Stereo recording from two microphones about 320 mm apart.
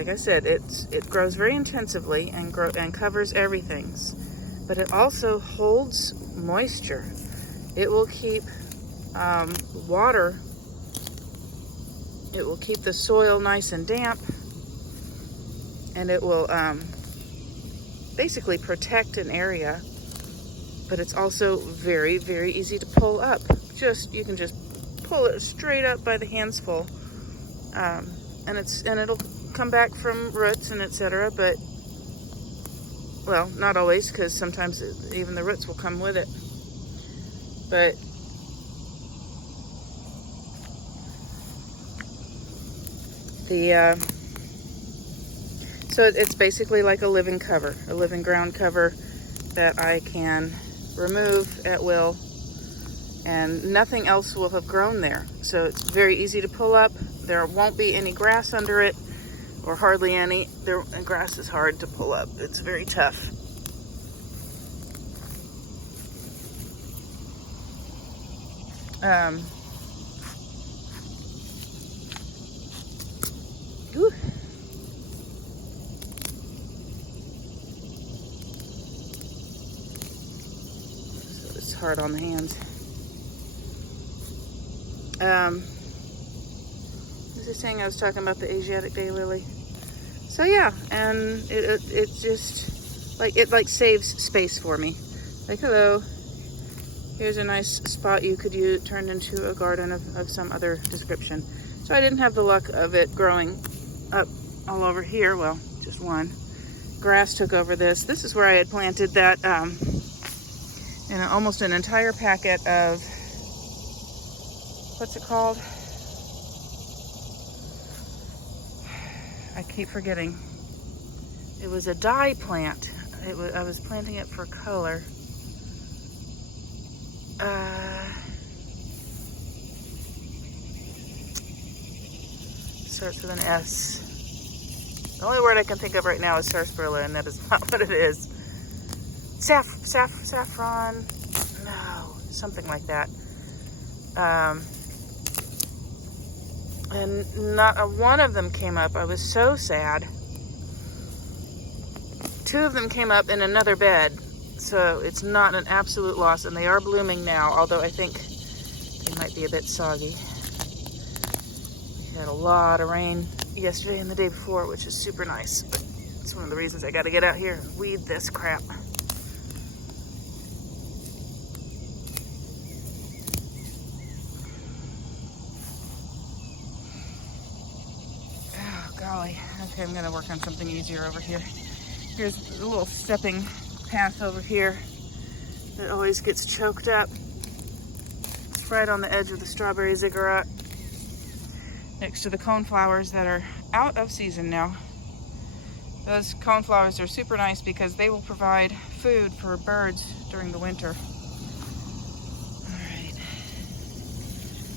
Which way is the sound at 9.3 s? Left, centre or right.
Centre.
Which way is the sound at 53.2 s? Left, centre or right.
Right.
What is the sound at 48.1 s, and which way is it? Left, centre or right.
Speech, right.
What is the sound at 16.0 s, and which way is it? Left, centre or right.
Speech, centre.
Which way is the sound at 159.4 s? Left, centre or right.
Centre.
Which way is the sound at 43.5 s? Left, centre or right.
Centre.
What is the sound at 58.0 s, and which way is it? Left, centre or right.
Speech, centre.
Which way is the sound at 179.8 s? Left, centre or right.
Centre.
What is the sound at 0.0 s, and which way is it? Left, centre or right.
Speech, centre.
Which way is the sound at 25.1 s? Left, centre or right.
Centre.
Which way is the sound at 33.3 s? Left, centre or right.
Centre.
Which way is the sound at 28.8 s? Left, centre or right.
Centre.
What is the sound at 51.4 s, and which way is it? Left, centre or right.
Speech, centre.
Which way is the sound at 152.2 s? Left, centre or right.
Centre.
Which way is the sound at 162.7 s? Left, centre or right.
Centre.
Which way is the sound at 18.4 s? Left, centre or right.
Centre.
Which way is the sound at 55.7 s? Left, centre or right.
Centre.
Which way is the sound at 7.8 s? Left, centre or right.
Centre.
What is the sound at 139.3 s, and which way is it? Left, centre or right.
Speech, centre.